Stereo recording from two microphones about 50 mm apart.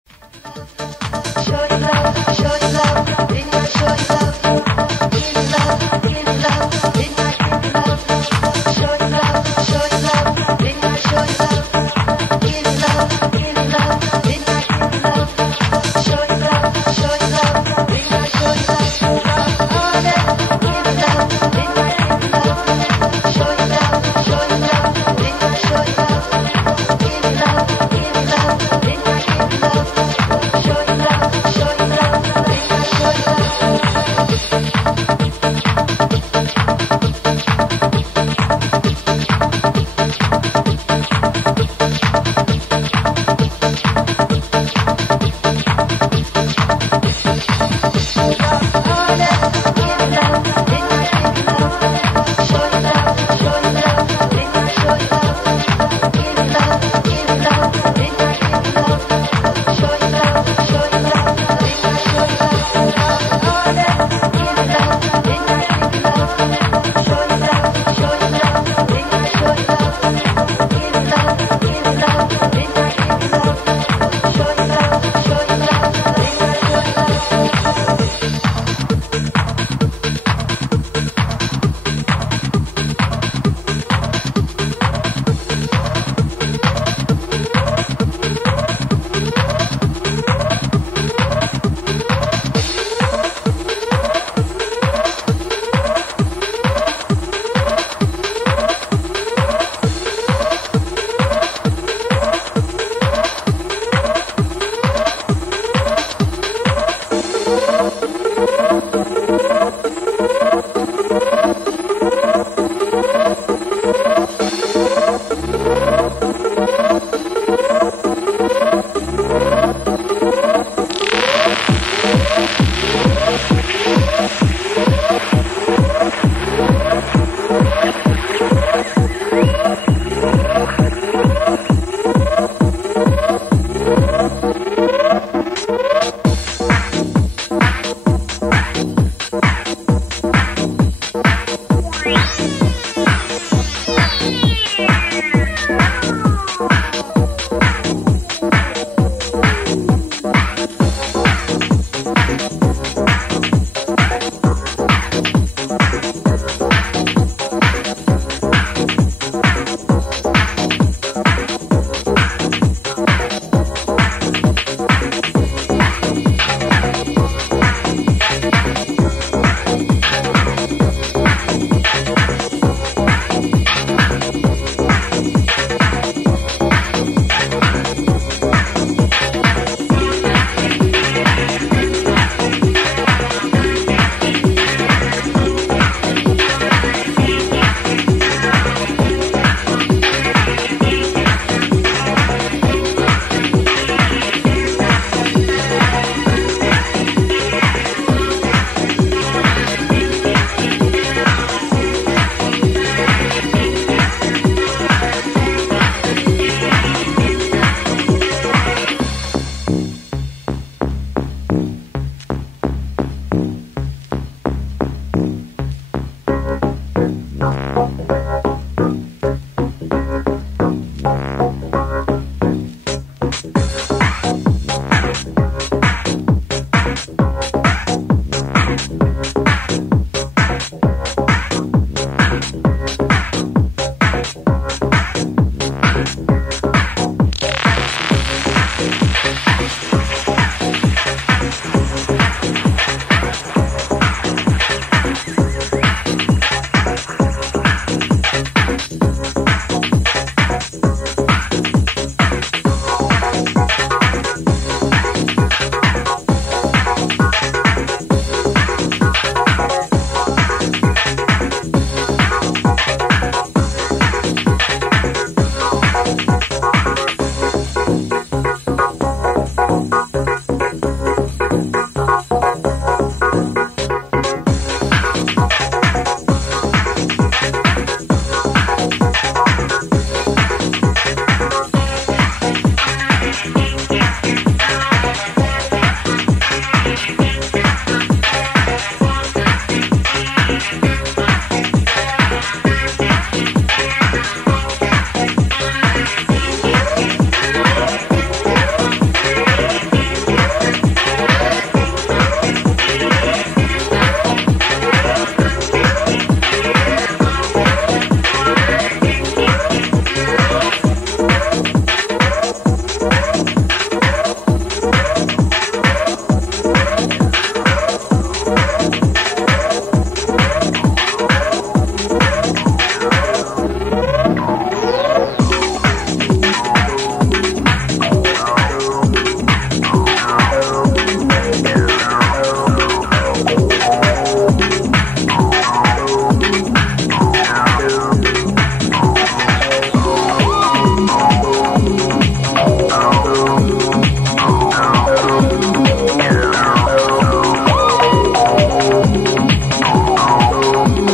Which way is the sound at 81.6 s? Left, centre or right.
Left.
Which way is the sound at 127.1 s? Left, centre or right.
Left.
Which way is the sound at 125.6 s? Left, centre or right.
Left.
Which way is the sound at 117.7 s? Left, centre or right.
Left.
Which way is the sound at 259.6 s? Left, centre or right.
Left.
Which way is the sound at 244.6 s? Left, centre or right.
Left.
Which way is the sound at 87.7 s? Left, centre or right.
Left.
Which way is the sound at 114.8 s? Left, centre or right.
Left.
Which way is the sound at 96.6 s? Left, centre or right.
Left.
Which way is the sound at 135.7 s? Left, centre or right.
Left.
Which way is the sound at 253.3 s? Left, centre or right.
Left.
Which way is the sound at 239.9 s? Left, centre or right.
Left.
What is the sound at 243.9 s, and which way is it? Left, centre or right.
Music, left.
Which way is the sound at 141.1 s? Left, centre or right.
Centre.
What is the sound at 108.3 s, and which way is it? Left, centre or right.
Music, left.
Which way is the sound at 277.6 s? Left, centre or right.
Left.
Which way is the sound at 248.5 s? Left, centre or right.
Left.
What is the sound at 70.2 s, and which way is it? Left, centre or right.
Music, left.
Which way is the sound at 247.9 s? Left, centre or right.
Left.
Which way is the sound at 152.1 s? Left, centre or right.
Left.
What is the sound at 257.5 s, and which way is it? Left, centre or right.
Music, left.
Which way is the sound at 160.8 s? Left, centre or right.
Left.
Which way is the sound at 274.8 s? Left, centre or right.
Left.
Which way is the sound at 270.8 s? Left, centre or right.
Left.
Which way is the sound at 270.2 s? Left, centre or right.
Left.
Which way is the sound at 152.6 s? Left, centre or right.
Left.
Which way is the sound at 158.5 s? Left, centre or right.
Left.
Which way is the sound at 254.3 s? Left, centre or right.
Left.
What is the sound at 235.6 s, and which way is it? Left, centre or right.
Music, left.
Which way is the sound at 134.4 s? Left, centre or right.
Left.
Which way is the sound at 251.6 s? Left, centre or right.
Left.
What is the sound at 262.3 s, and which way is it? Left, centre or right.
Music, left.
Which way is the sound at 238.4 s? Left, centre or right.
Left.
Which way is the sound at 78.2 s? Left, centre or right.
Left.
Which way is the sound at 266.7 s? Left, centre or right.
Left.